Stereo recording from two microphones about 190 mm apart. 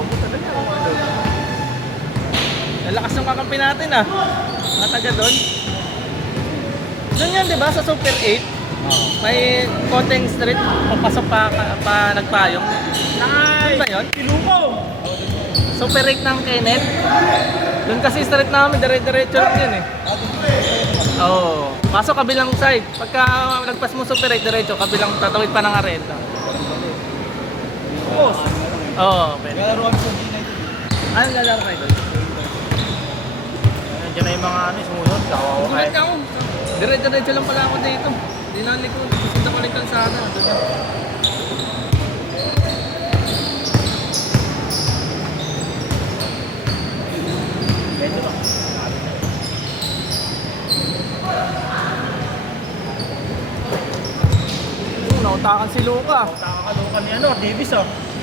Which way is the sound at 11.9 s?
Centre (ahead or behind).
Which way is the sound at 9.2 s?
5° left (ahead or behind).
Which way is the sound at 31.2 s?
15° left (ahead or behind).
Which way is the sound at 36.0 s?
65° left (ahead or behind).